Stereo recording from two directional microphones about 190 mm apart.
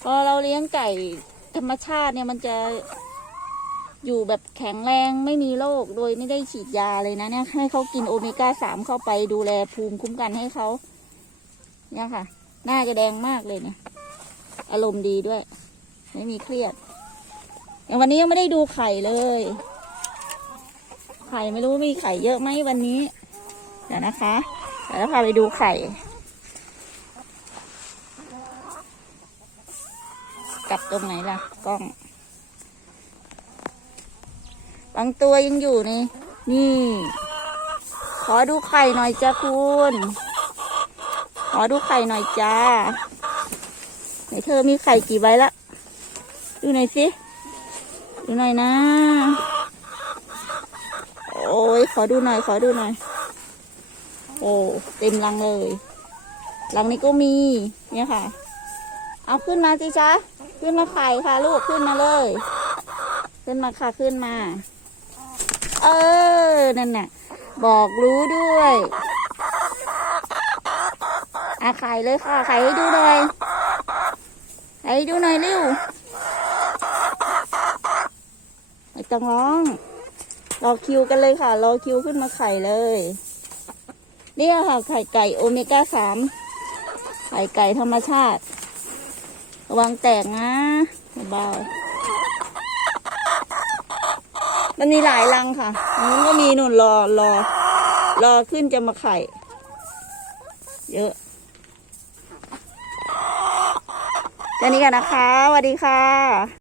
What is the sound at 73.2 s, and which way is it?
Chicken, 15° right (ahead or behind).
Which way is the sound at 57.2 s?
45° left (ahead or behind).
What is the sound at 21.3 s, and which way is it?
Speech, 25° left (ahead or behind).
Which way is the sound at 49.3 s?
10° left (ahead or behind).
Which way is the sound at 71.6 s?
15° left (ahead or behind).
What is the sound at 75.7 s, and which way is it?
Speech, 15° right (ahead or behind).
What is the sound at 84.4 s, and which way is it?
Speech, 25° left (ahead or behind).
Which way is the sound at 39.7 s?
30° left (ahead or behind).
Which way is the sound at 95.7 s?
15° right (ahead or behind).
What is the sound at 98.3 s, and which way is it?
Speech, 50° left (ahead or behind).